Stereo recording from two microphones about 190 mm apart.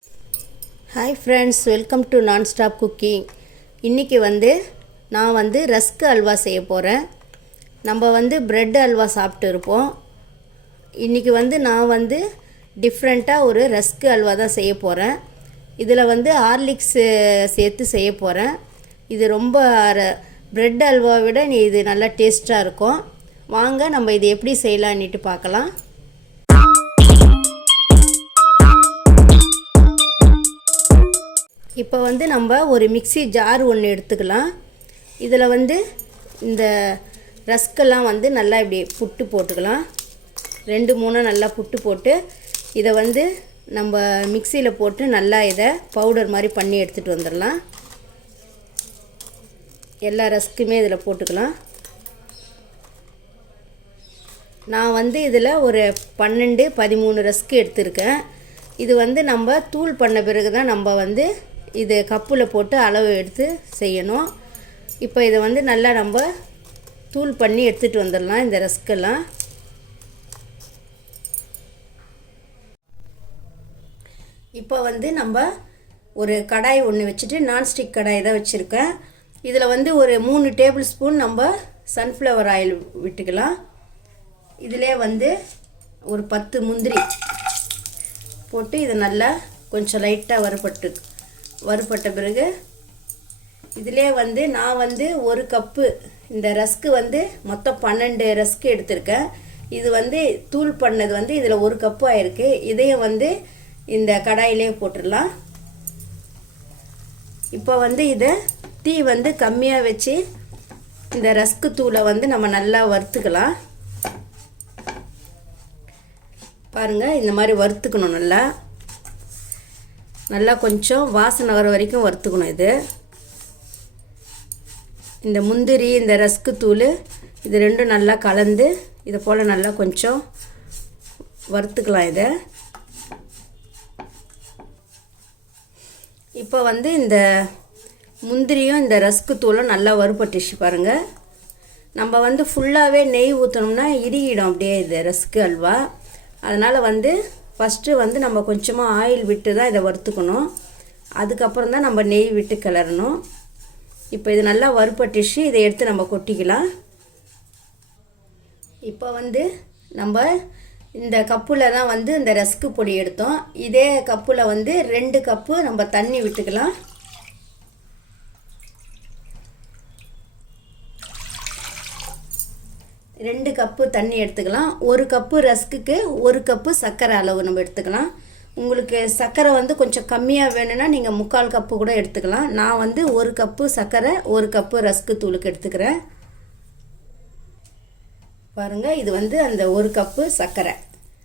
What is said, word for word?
Hi friends, welcome to நான் stop cooking. இன்றைக்கி வந்து நான் வந்து ரஸ்க் அல்வா செய்ய போகிறேன். நம்ம வந்து ப்ரெட் அல்வா சாப்பிட்டு இருப்போம். இன்றைக்கி வந்து நான் வந்து டிஃப்ரெண்ட்டாக ஒரு ரஸ்க் அல்வா தான் செய்ய போகிறேன். இதில் வந்து ஹார்லிக்ஸ் சேர்த்து செய்ய போகிறேன். இது ரொம்ப ப்ரெட் அல்வா விட இது நல்லா டேஸ்ட்டாக இருக்கும். வாங்க நம்ம இது எப்படி செய்யலான்னுட்டு பார்க்கலாம். இப்போ வந்து நம்ம ஒரு மிக்ஸி ஜார் ஒன்று எடுத்துக்கலாம். இதில் வந்து இந்த ரஸ்கெல்லாம் வந்து நல்லா இப்படி புட்டு போட்டுக்கலாம். ரெண்டு மூணு நல்லா புட்டு போட்டு இதை வந்து நம்ம மிக்சியில் போட்டு நல்லா இதை பவுடர் மாதிரி பண்ணி எடுத்துகிட்டு வந்துடலாம். எல்லா ரஸ்க்குமே இதில் போட்டுக்கலாம். நான் வந்து இதில் ஒரு பன்னெண்டு பதிமூணு ரஸ்க்கு எடுத்துருக்கேன். இது வந்து நம்ம தூள் பண்ண பிறகு தான் நம்ம வந்து இது கப்பில் போட்டு அளவு எடுத்து செய்யணும். இப்போ இதை வந்து நல்லா நம்ம தூள் பண்ணி எடுத்துகிட்டு வந்துடலாம். இந்த ரஸ்கெல்லாம் இப்போ வந்து நம்ம ஒரு கடாய் ஒன்று வச்சுட்டு நான்ஸ்டிக் கடாய் தான் வச்சுருக்கேன். இதில் வந்து ஒரு மூணு டேபிள் ஸ்பூன் நம்ம சன்ஃப்ளவர் ஆயில் விட்டுக்கலாம். இதிலே வந்து ஒரு பத்து முந்திரி போட்டு இதை நல்லா கொஞ்சம் லைட்டாக வறுபட்டு வறுபட்ட பிறகு இதிலே வந்து நான் வந்து ஒரு கப்பு இந்த ரஸ்க்கு வந்து மொத்தம் பன்னெண்டு ரஸ்க்கு எடுத்திருக்கேன். இது வந்து தூள் பண்ணது வந்து இதில் ஒரு கப்பு ஆயிருக்கு. இதையும் வந்து இந்த கடாயிலே போட்டுடலாம். இப்போ வந்து இதை தீ வந்து கம்மியாக வச்சு இந்த ரஸ்க்கு தூளை வந்து நம்ம நல்லா வறுத்துக்கலாம். பாருங்கள், இந்த மாதிரி வறுத்துக்கணும். நல்லா நல்லா கொஞ்சம் வாசனை வர வரைக்கும் வறுத்துக்கணும். இது இந்த முந்திரி இந்த ரஸ்க்கு தூள் இது ரெண்டும் நல்லா கலந்து இதை போல் நல்லா கொஞ்சம் வறுத்துக்கலாம். இதை இப்போ வந்து இந்த முந்திரியும் இந்த ரஸ்க்கு தூளும் நல்லா வறுபட்டுச்சு பாருங்கள். நம்ம வந்து ஃபுல்லாகவே நெய் ஊற்றணும்னா இறுகிடும் அப்படியே இது ரஸ்க்கு அல்வா. அதனால் வந்து ஃபஸ்ட்டு வந்து நம்ம கொஞ்சமாக ஆயில் விட்டு தான் இதை வறுத்துக்கணும். அதுக்கப்புறம் தான் நம்ம நெய் விட்டு கிளறணும். இப்போ இது நல்லா வறுபட்டுச்சு. இதை எடுத்து நம்ம கொட்டிக்கலாம். இப்போ வந்து நம்ம இந்த கப்பில் தான் வந்து இந்த ரஸ்க்கு பொடி எடுத்தோம். இதே கப்பில் வந்து ரெண்டு கப்பு நம்ம தண்ணி விட்டுக்கலாம். ரெண்டு கப்பு தண்ணி எடுத்துக்கலாம். ஒரு கப்பு ரஸ்க்குக்கு ஒரு கப்பு சர்க்கரை அளவு நம்ம எடுத்துக்கலாம். உங்களுக்கு சர்க்கரை வந்து கொஞ்சம் கம்மியாக வேணும்னா நீங்கள் முக்கால் கப்பு கூட எடுத்துக்கலாம். நான் வந்து ஒரு கப்பு சர்க்கரை ஒரு கப்பு ரஸ்க்கு தூளுக்கு எடுத்துக்கிறேன். பாருங்கள், இது வந்து அந்த ஒரு கப்பு சர்க்கரை.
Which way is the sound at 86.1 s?
60° right (ahead or behind).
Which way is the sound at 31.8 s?
45° right (ahead or behind).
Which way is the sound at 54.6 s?
50° right (ahead or behind).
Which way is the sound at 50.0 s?
50° right (ahead or behind).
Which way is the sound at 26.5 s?
Centre (ahead or behind).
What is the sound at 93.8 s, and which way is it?
Speech, 50° right (ahead or behind).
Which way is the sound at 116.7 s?
40° right (ahead or behind).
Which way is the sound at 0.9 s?
45° right (ahead or behind).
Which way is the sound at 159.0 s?
45° right (ahead or behind).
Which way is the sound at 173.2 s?
40° right (ahead or behind).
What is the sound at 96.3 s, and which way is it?
A woman's voice, 45° right (ahead or behind).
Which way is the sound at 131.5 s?
55° right (ahead or behind).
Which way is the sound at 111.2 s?
55° right (ahead or behind).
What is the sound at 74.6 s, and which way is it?
Speech, 50° right (ahead or behind).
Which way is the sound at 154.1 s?
50° right (ahead or behind).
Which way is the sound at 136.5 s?
50° right (ahead or behind).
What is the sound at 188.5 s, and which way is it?
Speech, 40° right (ahead or behind).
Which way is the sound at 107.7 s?
55° right (ahead or behind).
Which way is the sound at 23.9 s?
40° right (ahead or behind).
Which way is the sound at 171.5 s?
Centre (ahead or behind).